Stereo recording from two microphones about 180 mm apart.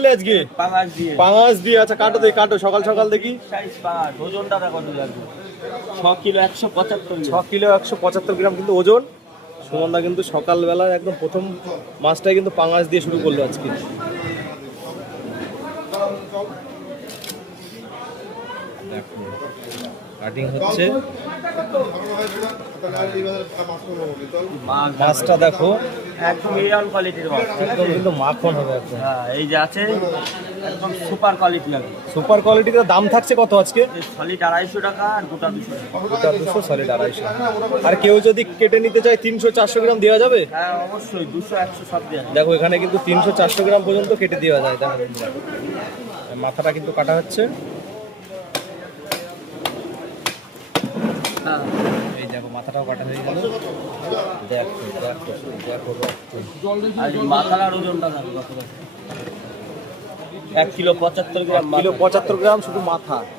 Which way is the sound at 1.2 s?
35° right (ahead or behind).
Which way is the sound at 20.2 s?
60° right (ahead or behind).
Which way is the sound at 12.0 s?
35° right (ahead or behind).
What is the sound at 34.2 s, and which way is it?
A man's voice, 15° right (ahead or behind).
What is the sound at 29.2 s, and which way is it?
A man's voice, 15° right (ahead or behind).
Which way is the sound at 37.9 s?
30° right (ahead or behind).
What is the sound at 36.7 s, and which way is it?
A man's voice, 35° right (ahead or behind).